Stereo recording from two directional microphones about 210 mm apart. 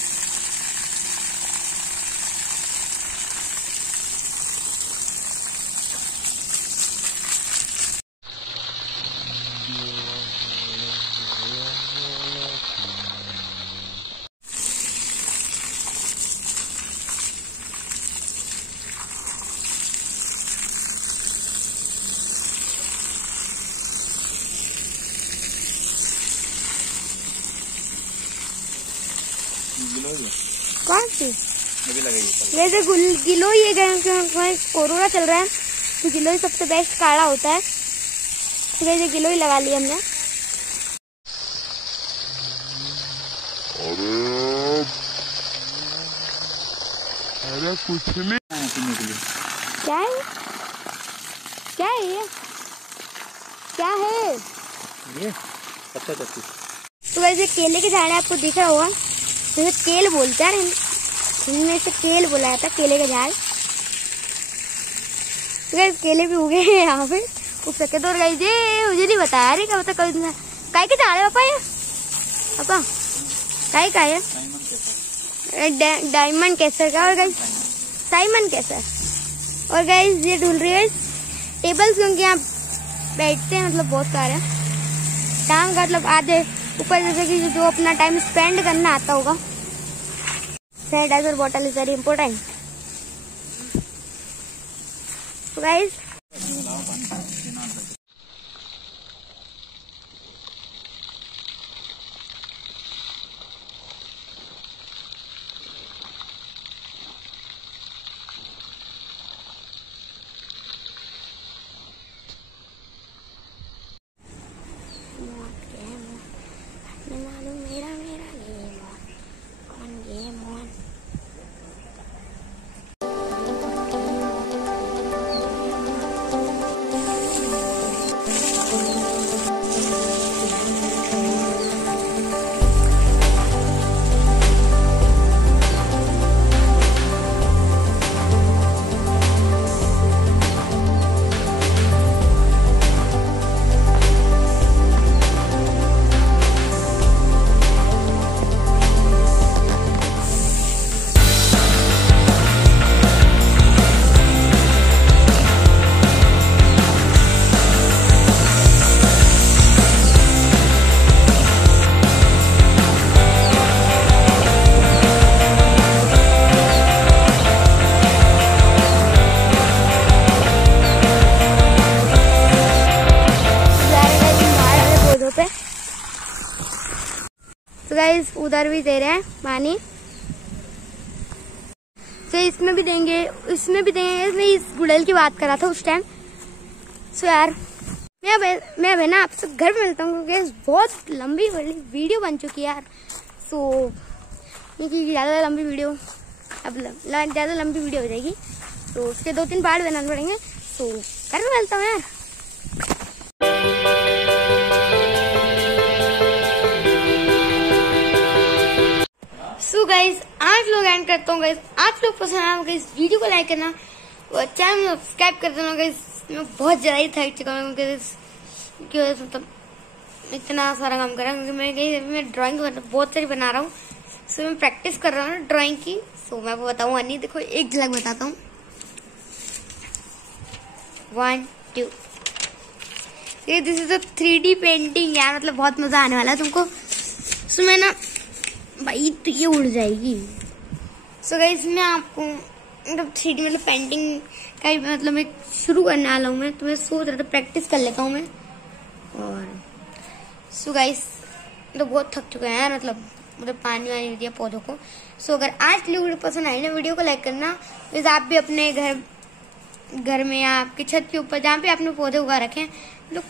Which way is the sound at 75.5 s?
Centre (ahead or behind).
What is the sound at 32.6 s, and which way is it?
Speech, 10° right (ahead or behind).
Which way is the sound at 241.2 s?
10° left (ahead or behind).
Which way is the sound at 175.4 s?
Centre (ahead or behind).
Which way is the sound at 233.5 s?
Centre (ahead or behind).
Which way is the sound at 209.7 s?
5° left (ahead or behind).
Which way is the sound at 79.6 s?
Centre (ahead or behind).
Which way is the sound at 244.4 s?
5° left (ahead or behind).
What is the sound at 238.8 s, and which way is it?
A woman's voice, 5° left (ahead or behind).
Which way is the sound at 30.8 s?
15° right (ahead or behind).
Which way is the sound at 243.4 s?
35° left (ahead or behind).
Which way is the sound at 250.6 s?
Centre (ahead or behind).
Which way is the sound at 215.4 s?
Centre (ahead or behind).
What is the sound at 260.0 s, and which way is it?
A woman's voice, 5° left (ahead or behind).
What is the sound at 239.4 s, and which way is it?
A woman's voice, 5° left (ahead or behind).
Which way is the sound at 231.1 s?
Centre (ahead or behind).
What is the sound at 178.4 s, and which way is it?
Speech, 5° left (ahead or behind).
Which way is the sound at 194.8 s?
15° left (ahead or behind).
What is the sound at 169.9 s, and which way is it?
Music, centre (ahead or behind).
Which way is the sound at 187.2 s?
Centre (ahead or behind).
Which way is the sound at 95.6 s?
5° right (ahead or behind).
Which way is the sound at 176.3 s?
15° right (ahead or behind).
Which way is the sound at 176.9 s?
Centre (ahead or behind).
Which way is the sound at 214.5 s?
5° right (ahead or behind).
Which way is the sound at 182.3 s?
5° left (ahead or behind).